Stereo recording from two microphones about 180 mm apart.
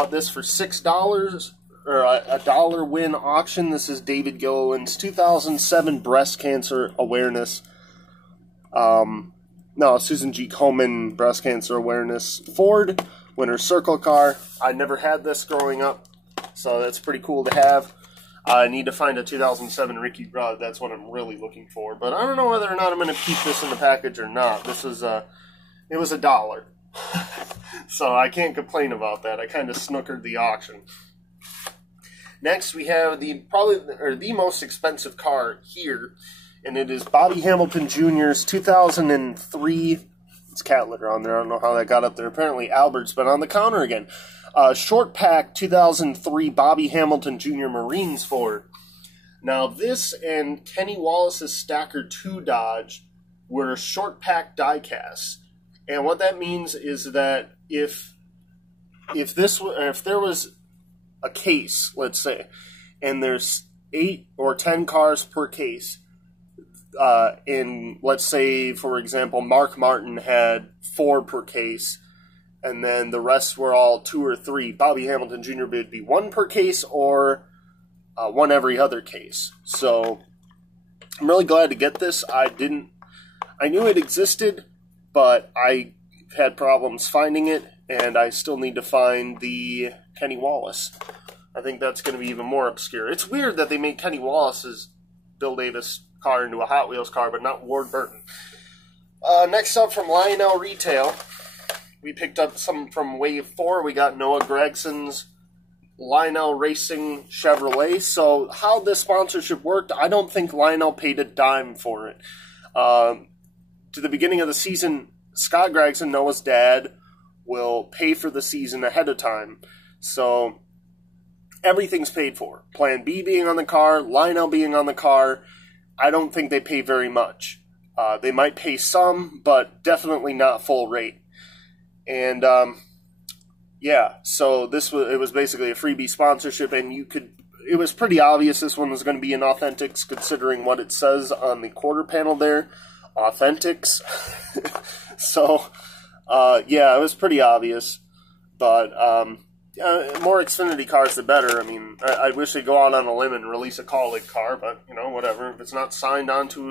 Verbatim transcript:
this for six dollars, or a, a dollar win auction. This is David Gilliland's two thousand seven breast cancer awareness. Um, no, Susan G. Komen breast cancer awareness Ford winter circle car. I never had this growing up, so that's pretty cool to have. I need to find a two thousand seven Ricky Rudd. That's what I'm really looking for. But I don't know whether or not I'm going to keep this in the package or not. This is a, it was a dollar. So I can't complain about that. I kind of snookered the auction. Next, we have the probably or the most expensive car here, and it is Bobby Hamilton Junior's two thousand three. It's cat litter on there. I don't know how that got up there. Apparently, Albert's been on the counter again. Uh, short pack two thousand three Bobby Hamilton Junior Marines Ford. Now, this and Kenny Wallace's Stacker two Dodge were short pack die casts. And what that means is that if if this if there was a case, let's say, and there's eight or ten cars per case, uh, and let's say, for example, Mark Martin had four per case, and then the rest were all two or three, Bobby Hamilton Junior would be one per case or uh, one every other case. So I'm really glad to get this. I didn't, I knew it existed, but I had problems finding it, and I still need to find the Kenny Wallace. I think that's going to be even more obscure. It's weird that they made Kenny Wallace's Bill Davis car into a Hot Wheels car, but not Ward Burton. Uh, next up from Lionel Retail, we picked up some from Wave four. We got Noah Gregson's Lionel Racing Chevrolet. So how this sponsorship worked, I don't think Lionel paid a dime for it. Um, to the beginning of the season, Scott Gregson, Noah's dad, will pay for the season ahead of time. So everything's paid for. Plan B being on the car, Lionel being on the car. I don't think they pay very much. Uh, they might pay some, but definitely not full rate. And um, yeah, so this was it was basically a freebie sponsorship, and you could. It was pretty obvious this one was going to be an Authentics, considering what it says on the quarter panel there. Authentics. So, uh, yeah, it was pretty obvious. But, um, uh, more Xfinity cars, the better. I mean, I, I wish they'd go out on a limb and release a Kaulig car, but, you know, whatever. If it's not signed onto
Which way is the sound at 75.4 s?
40° right (ahead or behind).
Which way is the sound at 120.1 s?
10° right (ahead or behind).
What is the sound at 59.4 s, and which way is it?
Speech, 10° right (ahead or behind).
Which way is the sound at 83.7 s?
10° right (ahead or behind).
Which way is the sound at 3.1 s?
35° right (ahead or behind).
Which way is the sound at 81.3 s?
5° right (ahead or behind).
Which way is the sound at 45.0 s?
5° right (ahead or behind).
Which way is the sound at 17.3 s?
15° right (ahead or behind).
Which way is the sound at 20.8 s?
10° left (ahead or behind).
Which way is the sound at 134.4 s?
5° right (ahead or behind).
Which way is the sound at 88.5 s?
10° right (ahead or behind).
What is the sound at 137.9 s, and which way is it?
Speech, 10° right (ahead or behind).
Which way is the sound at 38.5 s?
Centre (ahead or behind).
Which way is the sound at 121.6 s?
10° right (ahead or behind).